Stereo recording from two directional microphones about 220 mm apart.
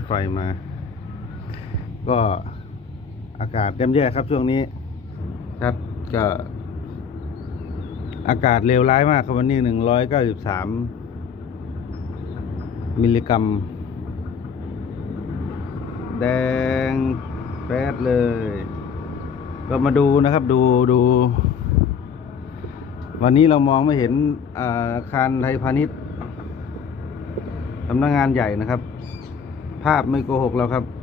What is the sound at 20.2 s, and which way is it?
Mantra, 25° left (ahead or behind).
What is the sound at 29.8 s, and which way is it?
A man's voice, centre (ahead or behind).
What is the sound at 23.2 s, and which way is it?
A man's voice, 25° left (ahead or behind).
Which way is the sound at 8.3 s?
30° left (ahead or behind).